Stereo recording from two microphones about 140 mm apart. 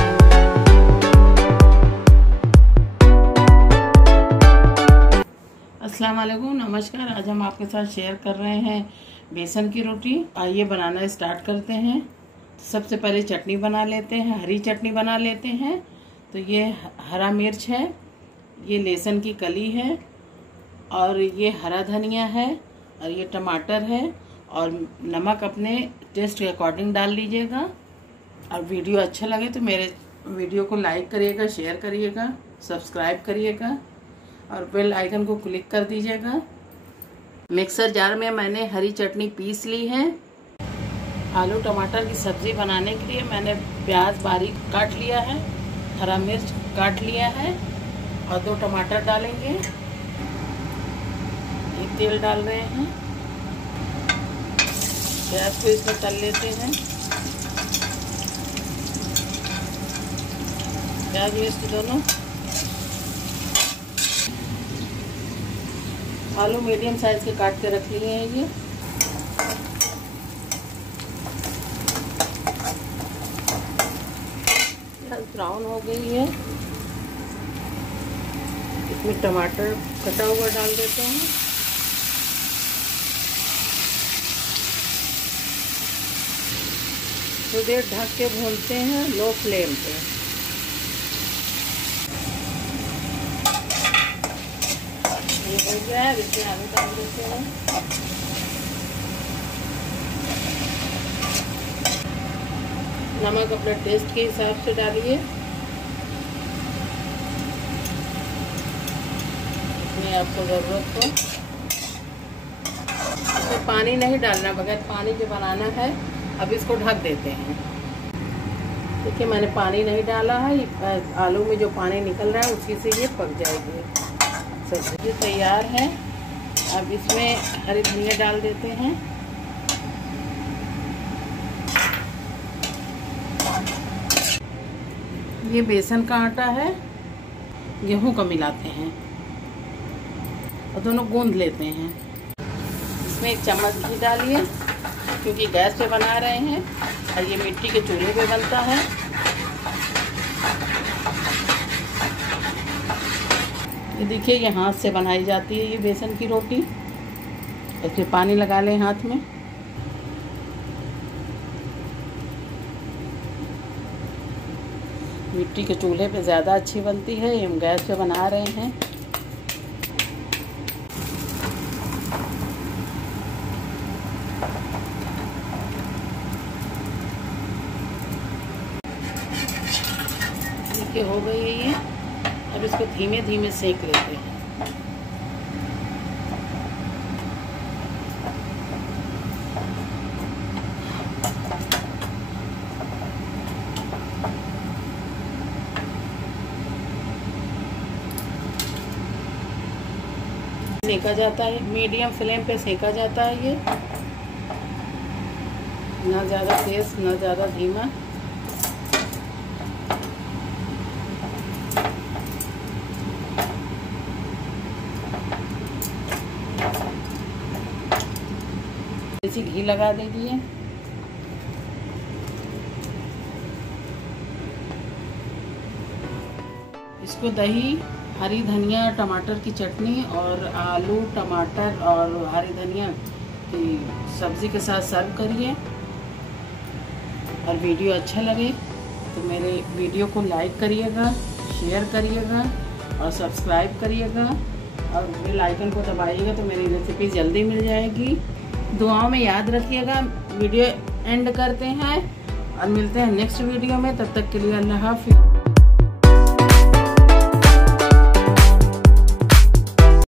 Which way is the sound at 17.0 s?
45° left (ahead or behind).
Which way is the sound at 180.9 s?
55° left (ahead or behind).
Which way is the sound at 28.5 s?
35° left (ahead or behind).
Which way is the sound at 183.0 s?
50° left (ahead or behind).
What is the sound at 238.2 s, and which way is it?
Speech, 40° left (ahead or behind).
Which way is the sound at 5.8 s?
55° left (ahead or behind).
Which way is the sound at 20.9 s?
50° left (ahead or behind).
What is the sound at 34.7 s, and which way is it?
A woman's voice, 35° left (ahead or behind).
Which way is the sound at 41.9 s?
40° left (ahead or behind).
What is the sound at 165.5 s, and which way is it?
Speech, 35° left (ahead or behind).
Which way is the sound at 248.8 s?
20° left (ahead or behind).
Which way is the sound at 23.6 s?
45° left (ahead or behind).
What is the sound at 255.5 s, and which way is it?
Music, centre (ahead or behind).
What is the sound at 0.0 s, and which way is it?
Music, centre (ahead or behind).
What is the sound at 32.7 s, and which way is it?
A woman's voice, 40° left (ahead or behind).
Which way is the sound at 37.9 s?
20° left (ahead or behind).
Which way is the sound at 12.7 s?
50° left (ahead or behind).